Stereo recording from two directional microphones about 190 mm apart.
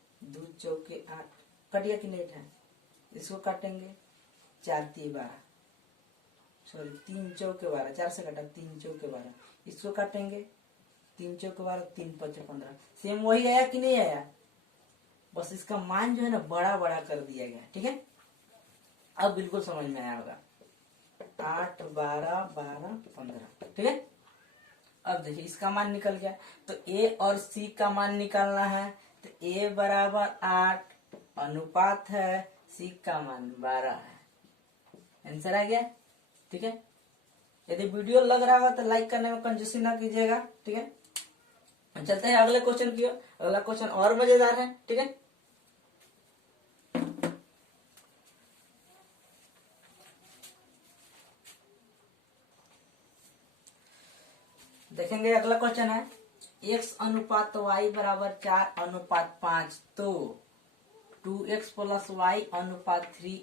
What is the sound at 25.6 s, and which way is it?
Speech, 15° right (ahead or behind).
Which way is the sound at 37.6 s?
20° right (ahead or behind).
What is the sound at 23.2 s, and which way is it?
Speech, 15° right (ahead or behind).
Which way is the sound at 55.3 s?
20° right (ahead or behind).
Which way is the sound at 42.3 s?
25° right (ahead or behind).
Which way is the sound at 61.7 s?
15° right (ahead or behind).